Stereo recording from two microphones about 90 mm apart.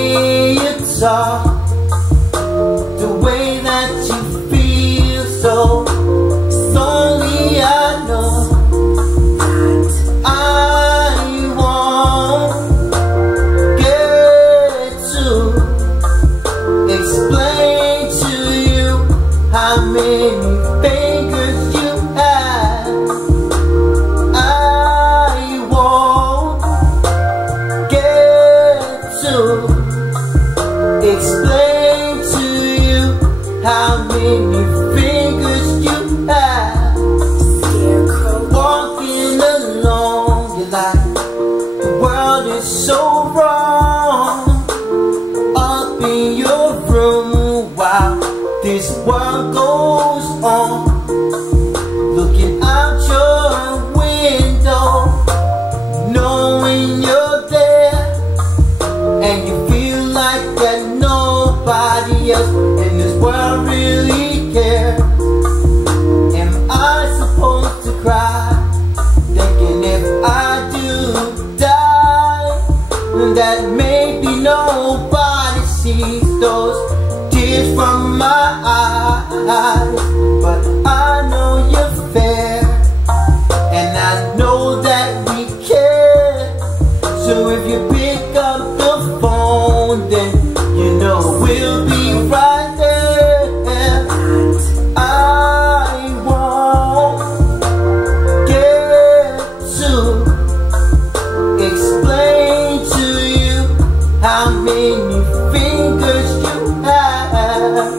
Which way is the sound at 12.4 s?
15° right (ahead or behind).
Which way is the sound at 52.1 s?
Centre (ahead or behind).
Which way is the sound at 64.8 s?
Centre (ahead or behind).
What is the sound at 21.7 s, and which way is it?
Music, 5° right (ahead or behind).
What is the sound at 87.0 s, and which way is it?
Music, 5° right (ahead or behind).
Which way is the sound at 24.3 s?
Centre (ahead or behind).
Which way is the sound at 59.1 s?
5° right (ahead or behind).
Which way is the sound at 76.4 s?
Centre (ahead or behind).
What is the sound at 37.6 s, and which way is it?
Music, centre (ahead or behind).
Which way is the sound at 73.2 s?
5° right (ahead or behind).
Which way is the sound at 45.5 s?
Centre (ahead or behind).